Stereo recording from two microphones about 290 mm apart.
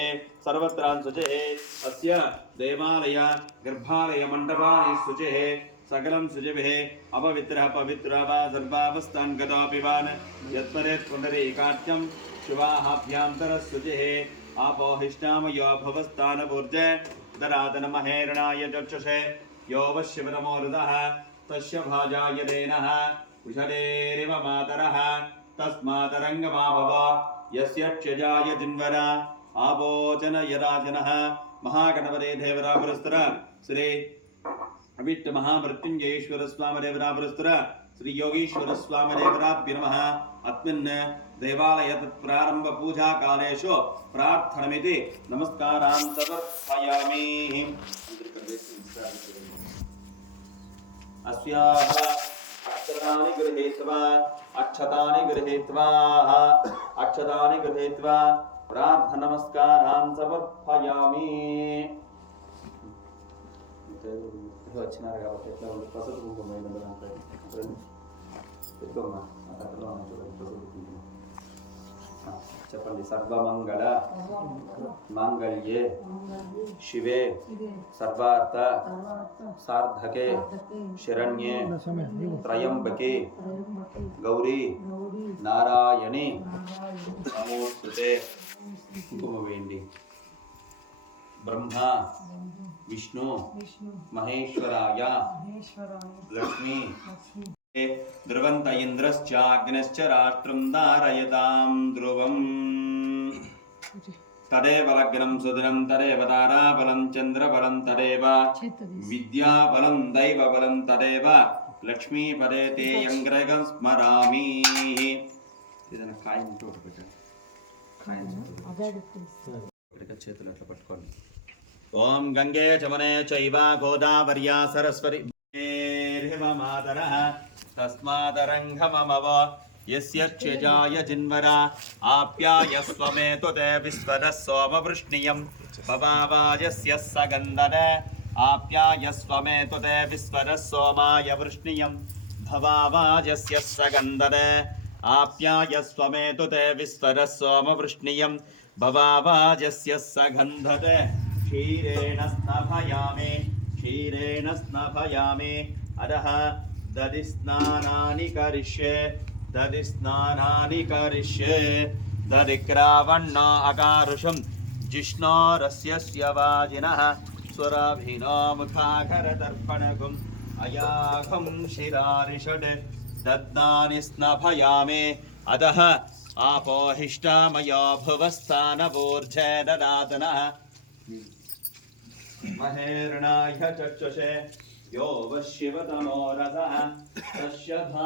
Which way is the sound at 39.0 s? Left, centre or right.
Centre.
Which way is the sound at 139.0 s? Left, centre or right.
Centre.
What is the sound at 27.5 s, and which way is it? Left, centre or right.
Mantra, centre.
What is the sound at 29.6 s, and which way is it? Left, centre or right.
Mantra, centre.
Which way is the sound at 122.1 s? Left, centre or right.
Centre.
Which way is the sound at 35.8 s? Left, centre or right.
Centre.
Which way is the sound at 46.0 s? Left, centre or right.
Centre.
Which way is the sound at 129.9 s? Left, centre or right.
Left.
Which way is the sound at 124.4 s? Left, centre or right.
Left.